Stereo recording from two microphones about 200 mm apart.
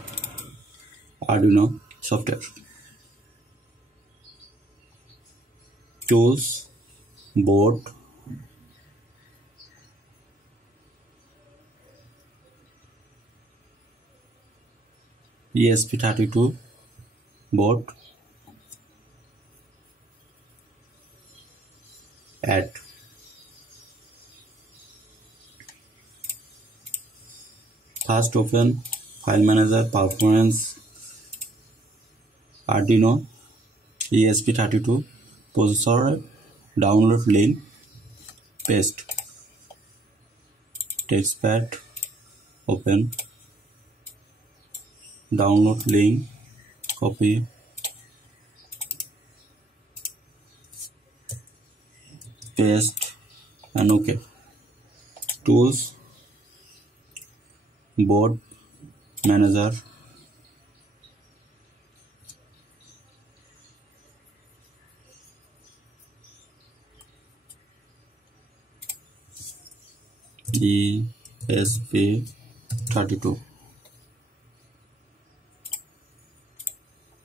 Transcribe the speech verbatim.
Arduino software. Tools, board, E S P thirty-two board, add, first open file manager, performance, Arduino E S P thirty-two processor, download link, paste, textpad, open, download link, copy, paste, and OK. Tools, board manager, E S P thirty-two.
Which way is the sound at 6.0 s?
40° right (ahead or behind).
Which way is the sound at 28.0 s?
40° right (ahead or behind).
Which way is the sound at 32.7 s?
35° right (ahead or behind).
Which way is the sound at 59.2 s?
40° right (ahead or behind).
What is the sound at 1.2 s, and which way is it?
Speech, 40° right (ahead or behind).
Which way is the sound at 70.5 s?
35° right (ahead or behind).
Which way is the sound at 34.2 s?
35° right (ahead or behind).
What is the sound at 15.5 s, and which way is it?
Speech, 40° right (ahead or behind).